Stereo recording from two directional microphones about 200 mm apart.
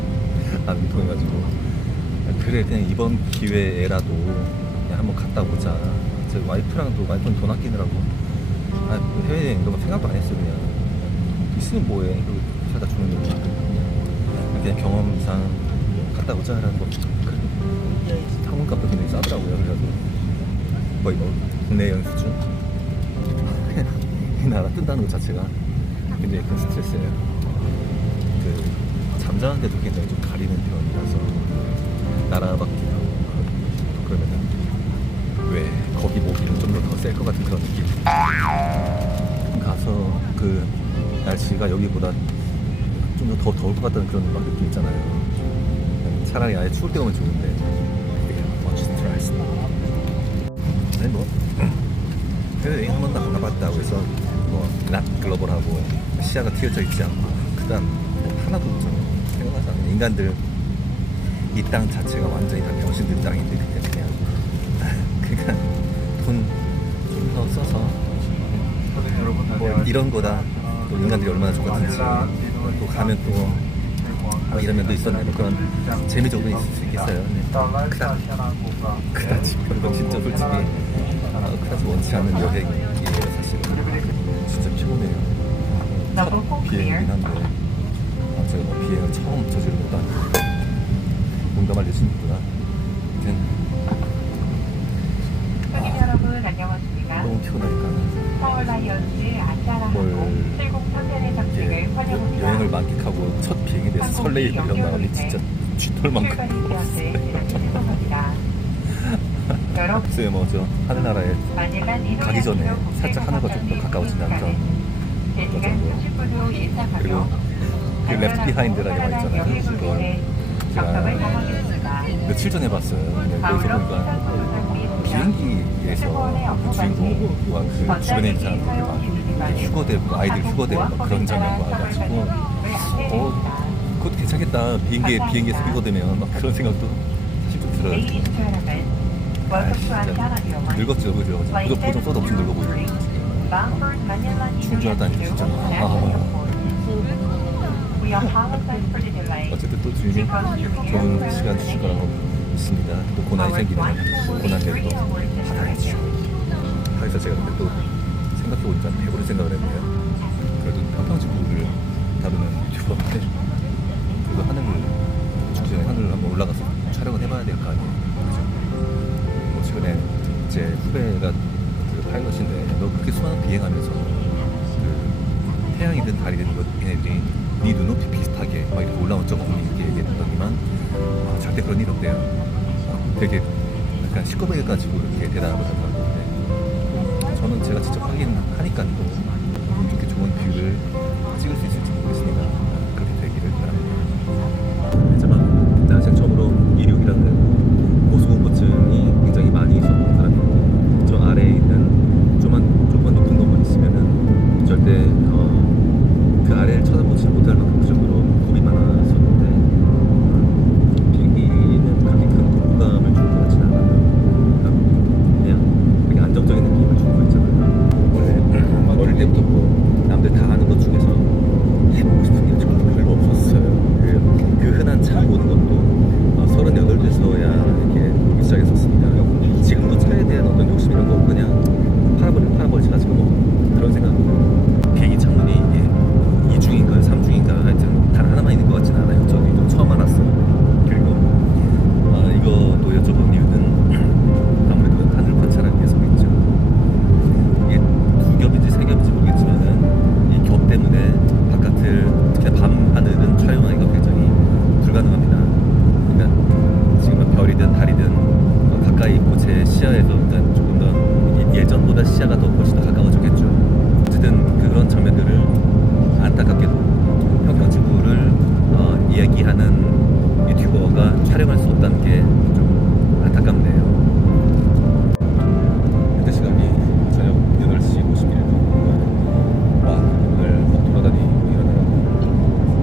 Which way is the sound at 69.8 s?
20° right (ahead or behind).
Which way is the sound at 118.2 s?
15° right (ahead or behind).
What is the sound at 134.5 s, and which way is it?
Speech, 20° right (ahead or behind).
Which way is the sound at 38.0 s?
Centre (ahead or behind).